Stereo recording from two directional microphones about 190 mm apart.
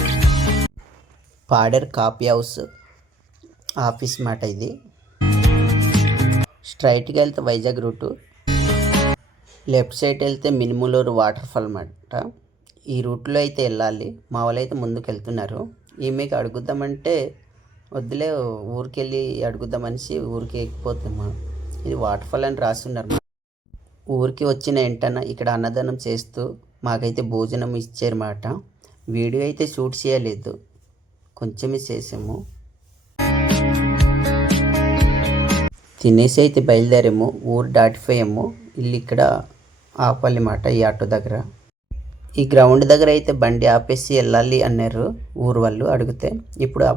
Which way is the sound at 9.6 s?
20° right (ahead or behind).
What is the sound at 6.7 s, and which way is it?
Speech, 25° right (ahead or behind).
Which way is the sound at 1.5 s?
30° right (ahead or behind).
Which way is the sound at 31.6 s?
10° right (ahead or behind).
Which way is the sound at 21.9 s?
15° right (ahead or behind).